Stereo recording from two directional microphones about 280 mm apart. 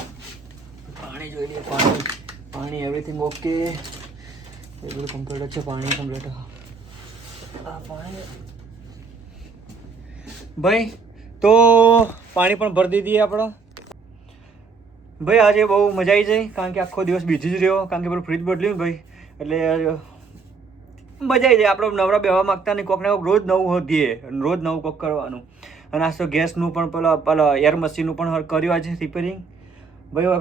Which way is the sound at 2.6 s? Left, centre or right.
Centre.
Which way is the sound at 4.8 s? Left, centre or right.
Right.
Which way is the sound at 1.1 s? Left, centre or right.
Centre.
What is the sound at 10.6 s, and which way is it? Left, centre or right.
Speech, centre.